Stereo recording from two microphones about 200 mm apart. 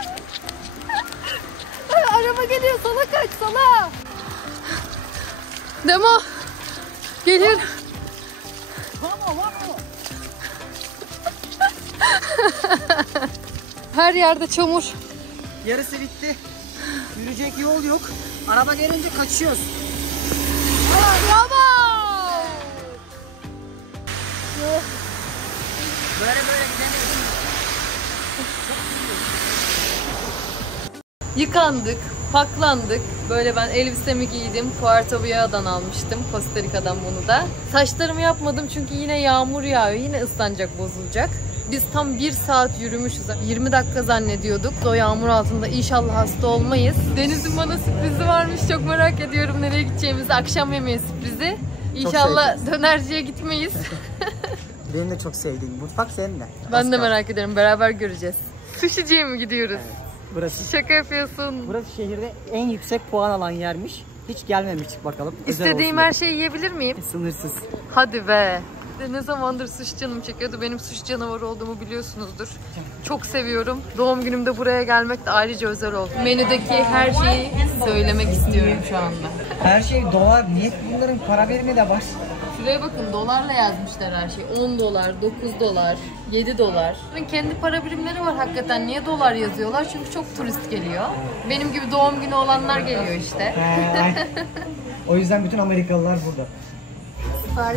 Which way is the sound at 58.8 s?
10° right (ahead or behind).